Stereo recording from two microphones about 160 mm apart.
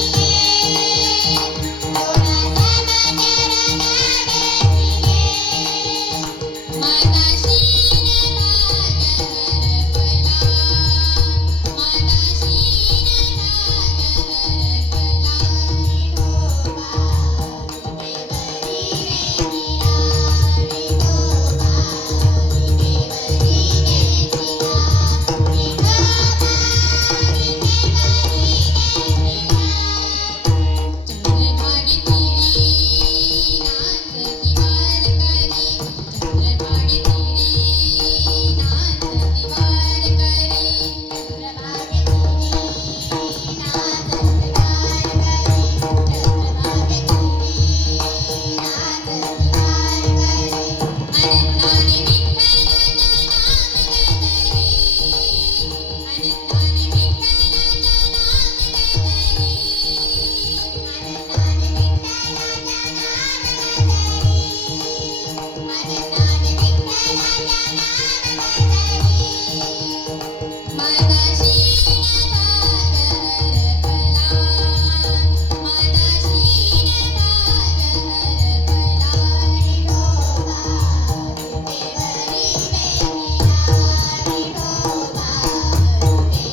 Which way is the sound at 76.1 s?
15° left (ahead or behind).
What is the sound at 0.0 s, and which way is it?
Music, 30° left (ahead or behind).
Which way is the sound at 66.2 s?
10° left (ahead or behind).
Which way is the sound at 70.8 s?
35° left (ahead or behind).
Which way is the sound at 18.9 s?
35° left (ahead or behind).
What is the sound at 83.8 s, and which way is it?
Music, 35° left (ahead or behind).